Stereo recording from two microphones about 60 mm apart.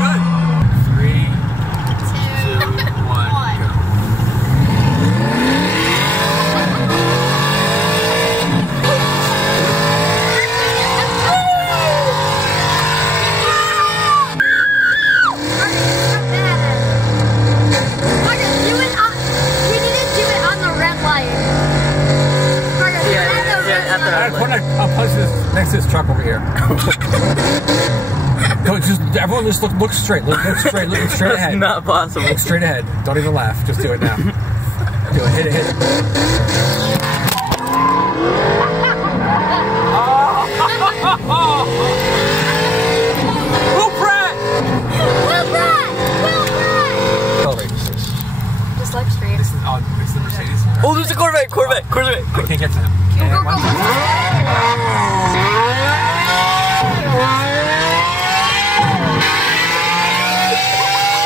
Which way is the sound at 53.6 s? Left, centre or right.
Centre.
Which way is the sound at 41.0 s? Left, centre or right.
Centre.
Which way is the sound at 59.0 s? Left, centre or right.
Centre.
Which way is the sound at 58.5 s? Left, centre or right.
Right.